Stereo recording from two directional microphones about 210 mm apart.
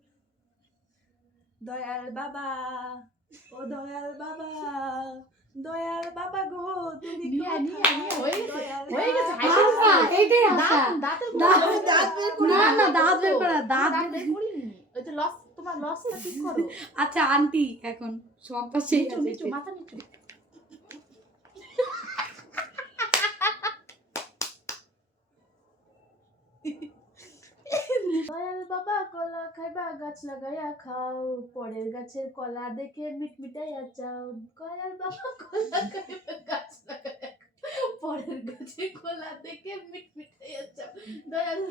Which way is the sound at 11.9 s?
20° right (ahead or behind).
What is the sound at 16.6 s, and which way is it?
A woman's voice, 5° right (ahead or behind).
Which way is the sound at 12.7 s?
5° right (ahead or behind).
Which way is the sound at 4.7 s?
Centre (ahead or behind).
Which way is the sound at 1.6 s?
5° left (ahead or behind).